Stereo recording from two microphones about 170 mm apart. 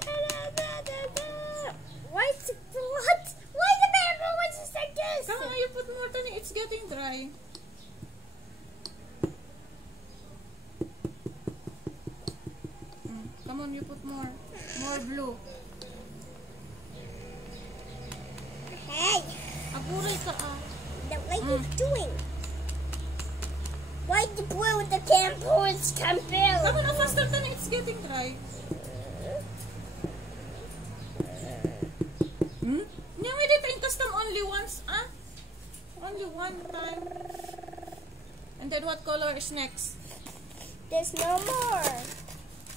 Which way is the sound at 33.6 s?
20° right (ahead or behind).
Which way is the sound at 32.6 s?
30° right (ahead or behind).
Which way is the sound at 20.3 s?
30° right (ahead or behind).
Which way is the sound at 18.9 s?
15° left (ahead or behind).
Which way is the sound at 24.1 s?
15° left (ahead or behind).